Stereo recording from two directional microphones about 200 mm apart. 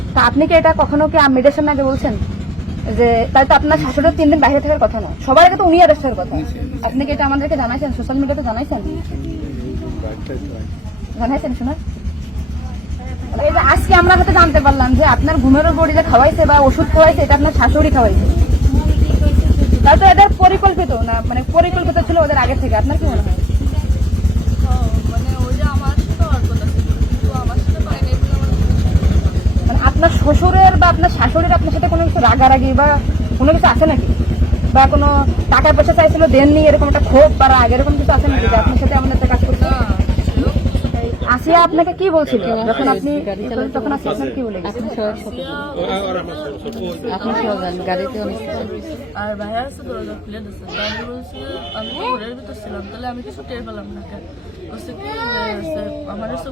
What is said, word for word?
তা আপনি কি এটা কখনো কি মেডিসিন আগে বলছেন যে তাই তো আপনার শাশুড়ির তিন দিন বাইরে থাকার কথা নয়, সবার আগে তো উনি অ্যারেস্ট হওয়ার কথা। আপনি কি এটা আমাদেরকে জানাইছেন, সোশ্যাল মিডিয়াতে জানাইছেন? জানাইছেন শোনা। আজকে আমরা হয়তো জানতে পারলাম যে আপনার ঘুমেরও বড়ি যে খাওয়াইছে বা ওষুধ খাওয়াইছে এটা আপনার শাশুড়ি খাওয়াইছে, তাই তো এদের পরিকল্পিত না, মানে পরিকল্পিত ছিল ওদের আগে থেকে। আপনার কি মনে হয়? আপনার শ্বশুরের বা আপনার শাশুড়ির আপনার সাথে কোনো কিছু রাগারাগি বা কোনো কিছু আছে নাকি, বা কোনো টাকা পয়সা চাইছিল দেননি এরকম একটা ক্ষোভ বা রাগ এরকম কিছু আছে নাকি আপনার সাথে আমাদের কাজ করতে? আসিয়া আপনাকে কি বলছিল যখন আপনি তখন আসিয়া আপনার কি বলে আর বাইরে আসছে দরজা খুলে দিচ্ছে, আমি বলছি আমি ঘরের ভিতর ছিলাম, তাহলে আমি কিছু টের পেলাম না। কেন বলছে কি আমার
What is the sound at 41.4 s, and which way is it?
Speech, 30° right (ahead or behind).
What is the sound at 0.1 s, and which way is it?
Speech, 35° right (ahead or behind).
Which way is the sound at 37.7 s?
30° right (ahead or behind).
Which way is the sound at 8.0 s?
25° right (ahead or behind).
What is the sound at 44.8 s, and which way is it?
Speech, 15° left (ahead or behind).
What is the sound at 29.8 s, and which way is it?
Speech, 25° right (ahead or behind).